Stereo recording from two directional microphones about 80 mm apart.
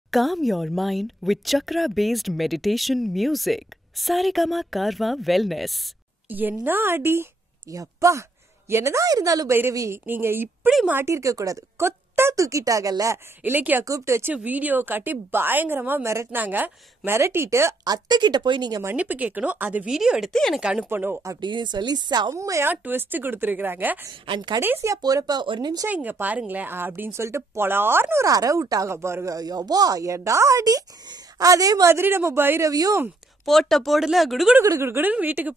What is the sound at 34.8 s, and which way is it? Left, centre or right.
Speech, right.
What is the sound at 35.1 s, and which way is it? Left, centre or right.
A woman's voice, right.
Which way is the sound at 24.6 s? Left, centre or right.
Right.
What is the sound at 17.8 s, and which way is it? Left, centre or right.
Speech, right.